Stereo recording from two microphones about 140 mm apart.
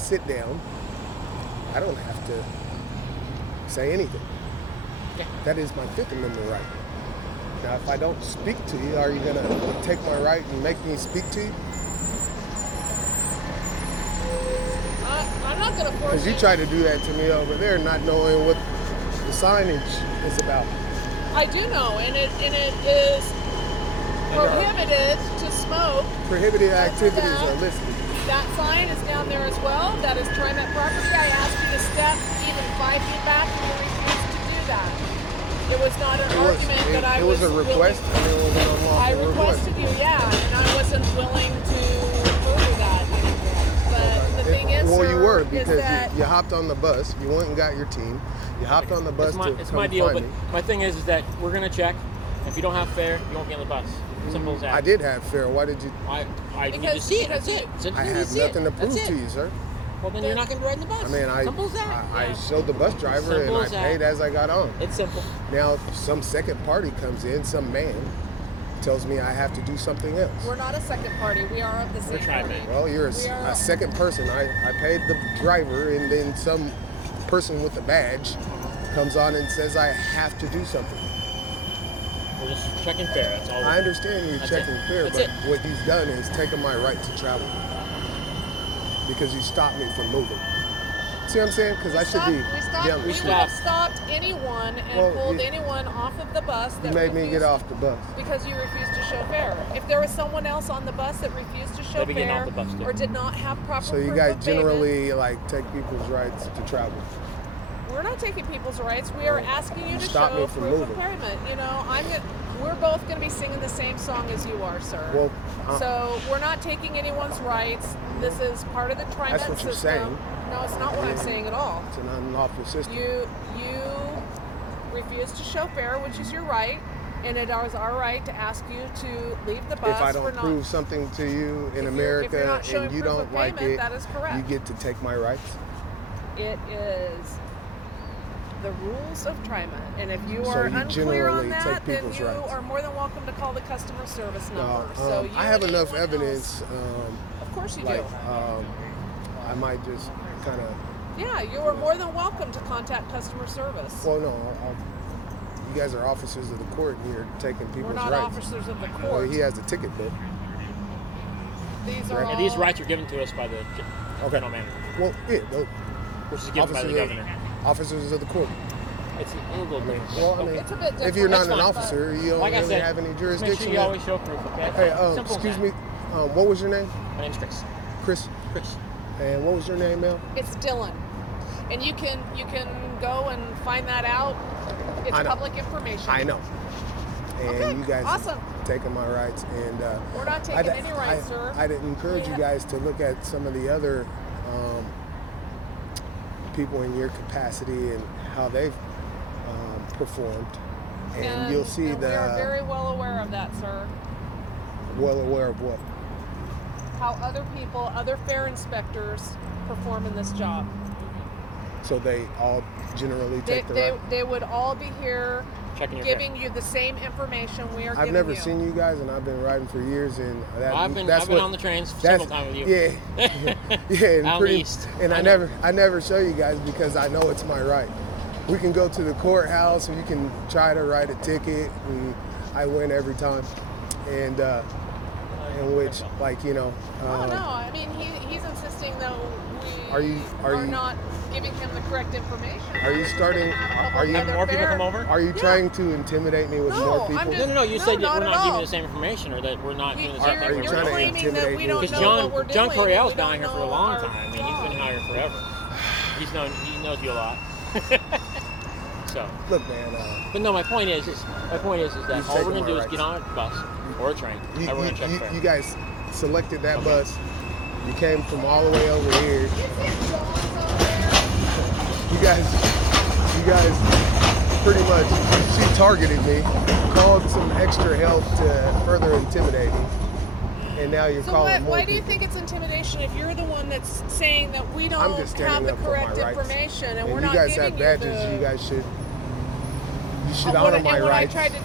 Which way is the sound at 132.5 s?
25° right (ahead or behind).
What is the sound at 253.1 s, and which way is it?
Speech, 45° right (ahead or behind).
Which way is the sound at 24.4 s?
45° right (ahead or behind).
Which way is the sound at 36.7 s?
45° right (ahead or behind).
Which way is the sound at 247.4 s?
50° right (ahead or behind).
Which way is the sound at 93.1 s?
40° right (ahead or behind).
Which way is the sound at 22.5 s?
45° right (ahead or behind).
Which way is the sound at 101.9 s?
45° right (ahead or behind).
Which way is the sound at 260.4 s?
45° right (ahead or behind).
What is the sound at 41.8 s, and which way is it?
Train, 15° right (ahead or behind).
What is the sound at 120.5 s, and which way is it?
Speech, 25° right (ahead or behind).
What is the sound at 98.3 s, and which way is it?
Speech, 40° right (ahead or behind).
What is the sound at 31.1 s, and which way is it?
Speech, 30° right (ahead or behind).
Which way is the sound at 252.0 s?
65° right (ahead or behind).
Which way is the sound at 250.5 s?
20° right (ahead or behind).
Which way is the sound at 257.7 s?
35° right (ahead or behind).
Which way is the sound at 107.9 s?
35° right (ahead or behind).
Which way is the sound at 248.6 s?
45° right (ahead or behind).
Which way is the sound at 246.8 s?
30° right (ahead or behind).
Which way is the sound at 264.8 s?
55° right (ahead or behind).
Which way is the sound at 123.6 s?
30° right (ahead or behind).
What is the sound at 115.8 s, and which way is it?
Speech, 35° right (ahead or behind).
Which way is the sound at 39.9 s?
40° right (ahead or behind).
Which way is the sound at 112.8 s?
35° right (ahead or behind).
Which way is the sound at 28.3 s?
40° right (ahead or behind).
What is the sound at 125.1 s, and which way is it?
Speech, 30° right (ahead or behind).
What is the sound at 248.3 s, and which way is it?
Speech, 30° right (ahead or behind).